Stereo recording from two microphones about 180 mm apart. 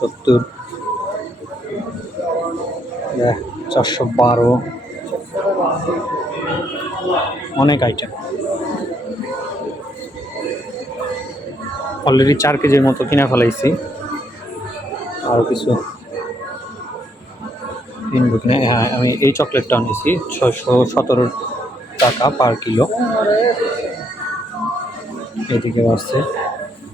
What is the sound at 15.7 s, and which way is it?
Speech, 20° left (ahead or behind).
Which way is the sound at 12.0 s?
20° left (ahead or behind).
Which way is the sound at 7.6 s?
20° left (ahead or behind).